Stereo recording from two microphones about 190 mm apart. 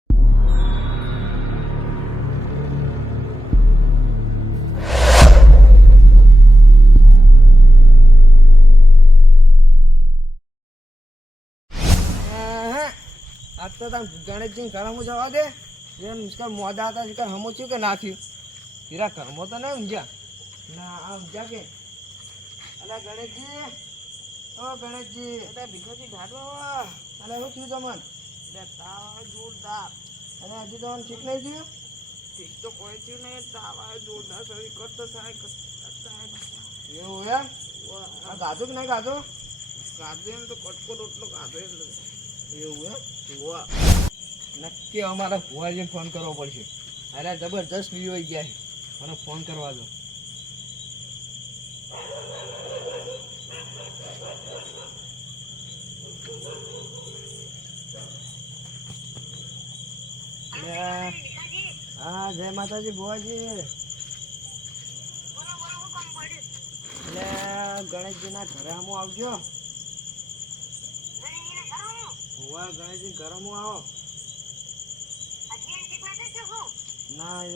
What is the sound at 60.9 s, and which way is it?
Speech, 30° right (ahead or behind).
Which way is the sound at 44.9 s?
25° right (ahead or behind).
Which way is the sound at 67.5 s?
25° right (ahead or behind).